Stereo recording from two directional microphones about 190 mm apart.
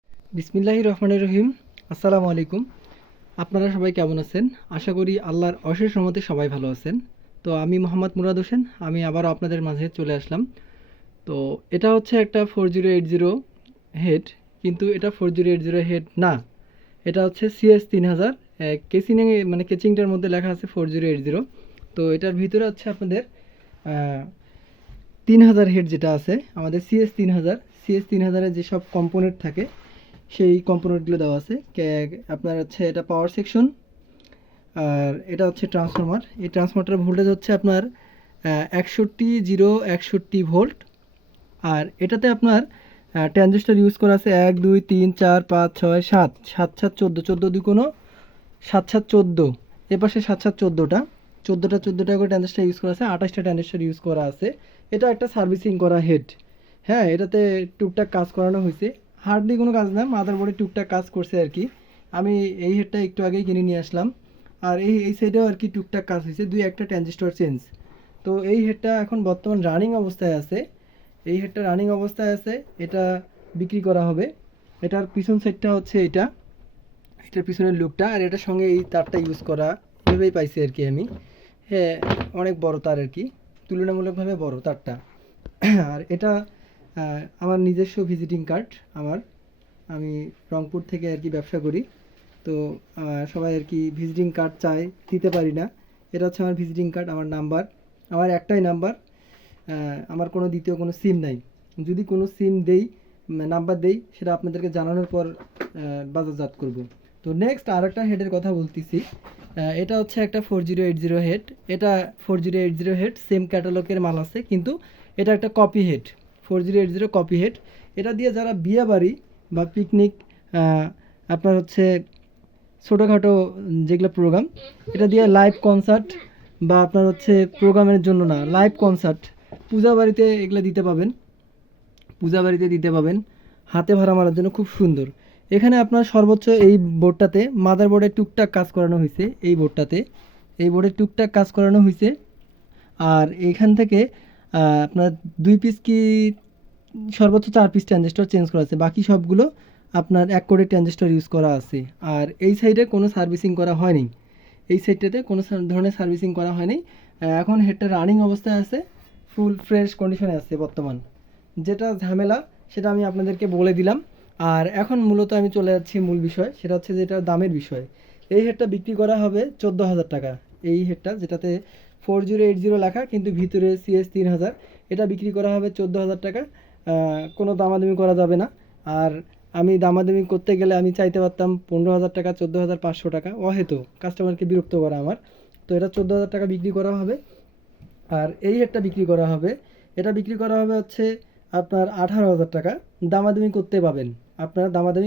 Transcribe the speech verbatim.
বিসমিল্লাহির রহমানির রহিম। আসসালামু আলাইকুম। আপনারা সবাই কেমন আছেন? আশা করি আল্লাহর অশেষ রহমতে সবাই ভালো আছেন। তো আমি মোহাম্মদ মুরাদ হোসেন, আমি আবারও আপনাদের মাঝে চলে আসলাম। তো এটা হচ্ছে একটা four zero eight zero head, কিন্তু এটা four zero eight zero head না, এটা হচ্ছে সিএস তিন হাজার। কেচিং মানে কেচিংটার মধ্যে লেখা আছে ফোর জিরো এইট জিরো। তো এটার ভিতরে হচ্ছে আপনাদের তিন হাজার হেড যেটা আছে আমাদের সিএস তিন হাজার, সিএস তিন হাজারের যেসব কম্পোনেন্ট থাকে সেই কম্পোনেন্টগুলো দেওয়া আছে। আপনার হচ্ছে এটা পাওয়ার সেকশন, আর এটা হচ্ছে ট্রান্সফরমার। এই ট্রান্সফরমারটার ভোল্টেজ হচ্ছে আপনার একষট্টি জিরো একষট্টি ভোল্ট, আর এটাতে আপনার ট্রানজিস্টর ইউজ করা আছে এক দুই তিন চার পাঁচ ছয় সাত সাত সাত চোদ্দো চোদ্দো দুই কোনো সাত সাত চোদ্দো, এ পাশে সাত সাত চোদ্দোটা চোদ্দোটা চোদ্দোটা করে ট্রানজিস্টর ইউজ করা আছে, আঠাশটা ট্রানজিস্টর ইউজ করা আছে। এটা একটা সার্ভিসিং করা হেড। হ্যাঁ, এটাতে টুকটাক কাজ করানো হয়েছে, হার্ডলি কোনো কাজ না, মাদারবোর্ডে টুকটাক কাজ করছে আর কি। আমি এই হেডটা একটু আগেই কিনে নিয়ে আসলাম, আর এই এই সাইডেও আর কি টুকটাক কাজ হয়েছে, দুই একটা ট্রানজিস্টর চেঞ্জ। তো এই হেডটা এখন বর্তমান রানিং অবস্থায় আছে, এই হেডটা রানিং অবস্থায় আছে, এটা বিক্রি করা হবে। এটার পিছন সাইডটা হচ্ছে এটা, এটার পিছনের লুকটা, আর এটার সঙ্গে এই তারটা ইউজ করা এভাবেই পাইছি আর কি আমি। হ্যাঁ, অনেক বড় তার আর কি, তুলনামূলকভাবে বড় তারটা। আর এটা আমার নিজস্ব ভিজিটিং কার্ড, আমার আমি রংপুর থেকে আর কি ব্যবসা করি, তো সবাই আর কি ভিজিটিং কার্ড চায়, দিতে পারি না। এটা হচ্ছে আমার ভিজিটিং কার্ড, আমার নাম্বার, আমার একটাই নাম্বার, আমার কোনো দ্বিতীয় কোনো সিম নাই। যদি কোনো সিম দেই, নাম্বার দেই, সেটা আপনাদেরকে জানানোর পর বাজারজাত করব। তো নেক্সট আর একটা হেডের কথা বলতেছি। এটা হচ্ছে একটা four zero eight zero head. এটা four zero eight zero head, same ক্যাটালগের মাল আছে, কিন্তু এটা একটা copy head, four zero eight zero copy head. এটা দিয়ে যারা বিয়ে বাড়ি বা পিকনিক, আপনার হচ্ছে ছোটোখাটো যেগুলো প্রোগ্রাম, এটা দিয়ে লাইভ কনসার্ট বা আপনার হচ্ছে প্রোগ্রামের জন্য না, লাইভ কনসার্ট, পূজা বাড়িতে এগুলো দিতে পাবেন, পূজা বাড়িতে দিতে পাবেন, হাতে ভাড়া মারার জন্য খুব সুন্দর। এখানে আপনার সর্বোচ্চ এই বোর্ডটাতে মাদারবোর্ডে টুকটাক কাজ করানো হয়েছে, এই বোর্ডটাতে এই বোর্ডে টুকটাক কাজ করানো হয়েছে। আর এইখান থেকে আপনার দুই পিস কি সর্বোচ্চ চার পিস ট্রানজিস্টর চেঞ্জ করা আছে, বাকি সবগুলো আপনার এক কোডের ট্রানজিস্টর ইউজ করা আছে। আর এই সাইডে কোনো সার্ভিসিং করা হয়নি, এই সাইডটাতে কোনো ধরনের সার্ভিসিং করা হয়নি। এখন হেডটা রানিং অবস্থায় আছে, ফুল ফ্রেশ কন্ডিশনে আছে বর্তমান। যেটা ঝামেলা সেটা আমি আপনাদেরকে বলে দিলাম। আর এখন মূলত আমি চলে যাচ্ছি মূল বিষয়, সেটা হচ্ছে যেটা দামের বিষয়। এই হেডটা বিক্রি করা হবে চোদ্দো হাজার টাকা। এই হেডটা যেটাতে ফোর জিরো এইট জিরো লেখা, কিন্তু ভিতরে সিএস তিন হাজার, এটা বিক্রি করা হবে চোদ্দো হাজার টাকা। কোনো দামাদামি করা যাবে না। আর আমি দামাদামি করতে গেলে আমি চাইতে পারতাম পনেরো হাজার টাকা, চোদ্দো হাজার পাঁচশো টাকা, অহেতু কাস্টমারকে বিরক্ত করা আমার। তো এটা চোদ্দো হাজার টাকা বিক্রি করা হবে। আর এই হেডটা বিক্রি করা হবে, এটা বিক্রি করা হবে হচ্ছে আপনার আঠারো হাজার টাকা। দামাদামি করতে পাবেন, আপনারা দামাদামি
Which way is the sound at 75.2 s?
20° right (ahead or behind).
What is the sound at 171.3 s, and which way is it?
Speech, 20° right (ahead or behind).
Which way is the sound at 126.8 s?
30° right (ahead or behind).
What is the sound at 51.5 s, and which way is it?
Speech, 50° right (ahead or behind).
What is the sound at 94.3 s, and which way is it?
Speech, 50° right (ahead or behind).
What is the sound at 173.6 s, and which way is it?
Speech, 20° right (ahead or behind).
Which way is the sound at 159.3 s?
35° right (ahead or behind).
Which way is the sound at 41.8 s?
15° right (ahead or behind).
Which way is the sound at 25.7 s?
40° right (ahead or behind).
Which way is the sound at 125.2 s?
20° right (ahead or behind).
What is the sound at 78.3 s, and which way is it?
Speech, 50° right (ahead or behind).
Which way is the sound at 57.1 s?
50° right (ahead or behind).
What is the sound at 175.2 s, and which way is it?
Speech, 45° right (ahead or behind).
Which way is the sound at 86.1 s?
30° right (ahead or behind).